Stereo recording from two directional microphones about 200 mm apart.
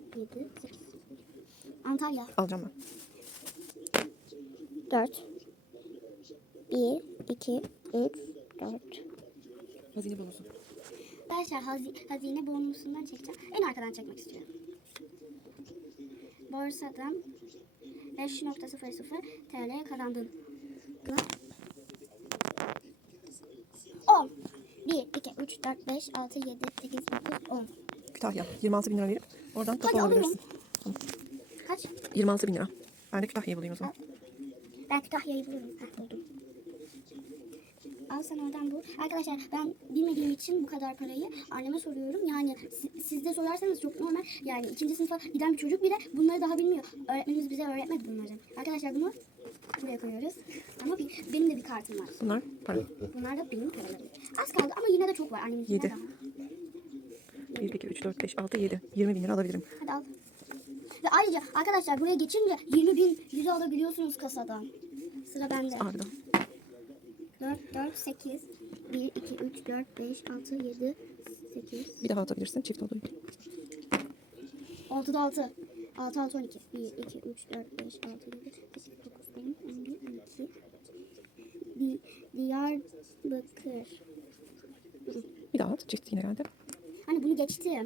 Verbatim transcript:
yedi, sekiz. Antalya. Alacağım ben. dört. bir, iki, üç, dört. Hazine bonusu. Arkadaşlar hazi, hazine bonusundan çekeceğim. En arkadan çekmek istiyorum. Borsadan beş nokta sıfır sıfır T L kazandın. on. bir, iki, üç, dört, beş, altı, yedi, sekiz, dokuz, on. Kütahya. yirmi altı bin lira verip oradan topu alabilirsin. Tamam. Kaç? yirmi altı bin lira. Ben de Kütahya'yı bulayım o zaman. Ben Kütahya'yı buluyorum. Heh, buldum. Al sen oradan bul. Arkadaşlar ben bilmediğim için bu kadar parayı anneme soruyorum. Yani siz, siz de sorarsanız çok normal. Yani ikinci sınıfa giden bir çocuk bile bunları daha bilmiyor. Öğretmenimiz bize öğretmedi bunları. Arkadaşlar bunu buraya koyuyoruz. Ama bir, benim de bir kartım var. Bunlar para. Bunlar da benim paralarım. Az kaldı ama yine de çok var. Annemin yedi. bir, iki, üç, dört, beş, altı, yedi. yirmi bin lira alabilirim. Hadi al. Ve ayrıca arkadaşlar buraya geçince yirmi bin yüze alabiliyorsunuz kasadan. Sıra bende. Pardon. dört, dört, sekiz. bir, iki, üç, dört, beş, altı, yedi, sekiz. Bir daha atabilirsin. Çift oluyor. altıda altı. altı, altı, on iki. bir, iki, üç, dört, beş, altı, yedi, sekiz, dokuz, on, on bir, on iki. Di Diyarbakır. Bir daha at. Çift yine geldi. Hani bunu geçtim.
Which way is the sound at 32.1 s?
10° left (ahead or behind).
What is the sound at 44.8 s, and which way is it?
A woman's voice, 25° left (ahead or behind).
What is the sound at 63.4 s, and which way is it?
A woman's voice, 35° left (ahead or behind).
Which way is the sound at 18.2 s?
15° left (ahead or behind).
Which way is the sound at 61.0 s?
20° left (ahead or behind).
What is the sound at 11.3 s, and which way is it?
A child's voice, 25° left (ahead or behind).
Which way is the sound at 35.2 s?
10° left (ahead or behind).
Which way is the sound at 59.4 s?
15° left (ahead or behind).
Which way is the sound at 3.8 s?
5° right (ahead or behind).